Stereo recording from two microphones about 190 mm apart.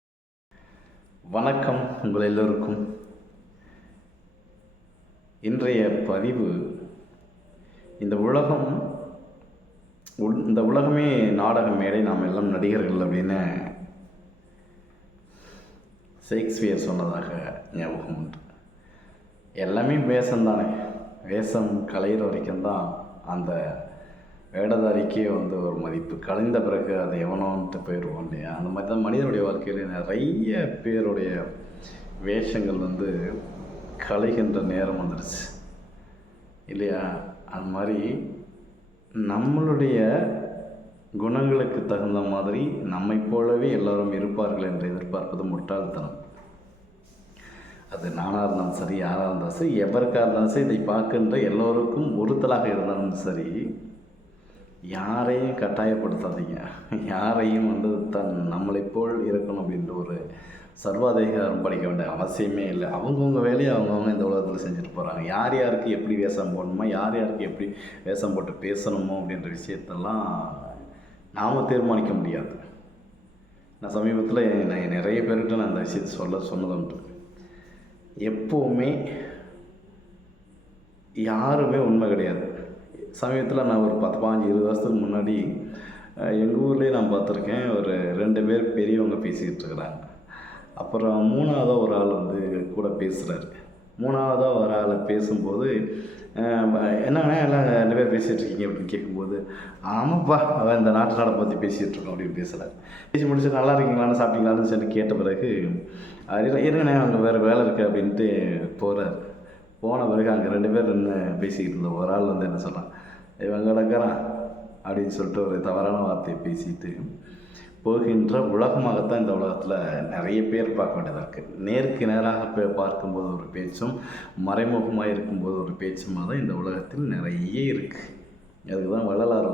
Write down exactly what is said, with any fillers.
வணக்கம் உங்கள் எல்லோருக்கும். இன்றைய பதிவு, இந்த உலகம் இந்த உலகமே நாடக மேடை, நாம் எல்லாம் நடிகர்கள் அப்படின்னு ஷேக்ஸ்பியர் சொன்னதாக ஞாபகம் உண்டு. எல்லாமே வேஷம்தானே, வேஷம் கலையிற வரைக்கும் தான் அந்த வேடதாரிக்கே வந்து ஒரு மதிப்பு, கலைந்த பிறகு அதை எவனோன்ட்டு போயிடுவோம் இல்லையா? அந்த மாதிரி தான் மனிதனுடைய வாழ்க்கையில் நிறைய பேருடைய வேஷங்கள் வந்து கலைகின்ற நேரம் வந்துடுச்சு இல்லையா? அது மாதிரி நம்மளுடைய குணங்களுக்கு தகுந்த மாதிரி நம்மை போலவே எல்லோரும் இருப்பார்கள் என்று எதிர்பார்ப்பது முட்டாள்தனம். அது நானாக இருந்தாலும் சரி, யாராக இருந்தாலும் சரி, எவருக்காக இருந்தாலும் சரி, இதை பார்க்கின்ற எல்லோருக்கும் ஒருத்தலாக இருந்தாலும் சரி, யாரையும் கட்டாயப்படுத்தாதீங்க. யாரையும் வந்து தன் நம்மளை போல் இருக்கணும் அப்படின்ற ஒரு சர்வாதிகாரம் படிக்க வேண்டிய அவசியமே இல்லை. அவங்கவுங்க வேலையை அவங்கவுங்க இந்த உலகத்தில் செஞ்சுட்டு போகிறாங்க. யார் யாருக்கு எப்படி வேஷம் போடணுமோ, யார் யாருக்கு எப்படி வேஷம் போட்டு பேசணுமோ அப்படின்ற விஷயத்தெல்லாம் நாம் தீர்மானிக்க முடியாது. நான் சமீபத்தில் நான் நிறைய பேர்கிட்ட நான் அந்த விஷயத்தை சொல்ல சொன்னதுண்டு. எப்போவுமே யாருமே உண்மை கிடையாது. சமீபத்தில் நான் ஒரு பத்து பாஞ்சு இருபது வருஷத்துக்கு முன்னாடி எங்கள் ஊர்லேயே நான் பார்த்துருக்கேன், ஒரு ரெண்டு பேர் பெரியவங்க பேசிக்கிட்டு இருக்கிறாங்க. அப்புறம் மூணாவதாக ஒரு ஆள் வந்து கூட பேசுகிறாரு. மூணாவதாக ஒரு ஆள் பேசும்போது என்னன்னா எல்லாம் ரெண்டு பேர் பேசிகிட்டு இருக்கீங்க அப்படின்னு கேட்கும்போது, ஆமாப்பா அவன் இந்த நாட்டு நாடை பற்றி பேசிகிட்டு இருக்கோம் அப்படின்னு பேசுகிறார். பேசி முடிச்சு நல்லா இருக்கீங்களான்னு சாப்பிட்டீங்களான்னு சொல்லி கேட்ட பிறகு இருங்கண்ணே அவங்க வேறு வேலை இருக்குது அப்படின்ட்டு போகிறார். போன பிறகு அங்கே ரெண்டு பேர் நின்று பேசிக்கிட்டு இருந்தோம். ஒரு ஆள் வந்து என்ன சொல்கிறான், இவங்க கிடக்கிறான் அப்படின்னு சொல்லிட்டு ஒரு தவறான வார்த்தையை பேசிட்டு போகின்ற உலகமாகத்தான் இந்த உலகத்தில் நிறைய பேர் பார்க்க வேண்டியதாக இருக்குது. நேருக்கு நேராக பார்க்கும்போது ஒரு பேச்சும், மறைமுகமாக இருக்கும்போது ஒரு பேச்சுமாக தான் இந்த உலகத்தில் நிறைய இருக்குது. அதுக்கு தான் வள்ளலார்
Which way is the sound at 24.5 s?
5° left (ahead or behind).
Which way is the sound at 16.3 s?
5° left (ahead or behind).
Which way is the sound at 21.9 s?
5° left (ahead or behind).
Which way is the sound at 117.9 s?
5° left (ahead or behind).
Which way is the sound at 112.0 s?
10° left (ahead or behind).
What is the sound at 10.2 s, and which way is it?
A man's voice, 5° left (ahead or behind).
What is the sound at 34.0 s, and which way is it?
A man's voice, 5° left (ahead or behind).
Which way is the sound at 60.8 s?
5° left (ahead or behind).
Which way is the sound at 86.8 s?
5° left (ahead or behind).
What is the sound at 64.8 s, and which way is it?
A man's voice, 5° left (ahead or behind).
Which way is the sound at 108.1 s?
5° left (ahead or behind).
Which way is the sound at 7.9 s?
5° left (ahead or behind).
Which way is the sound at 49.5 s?
5° left (ahead or behind).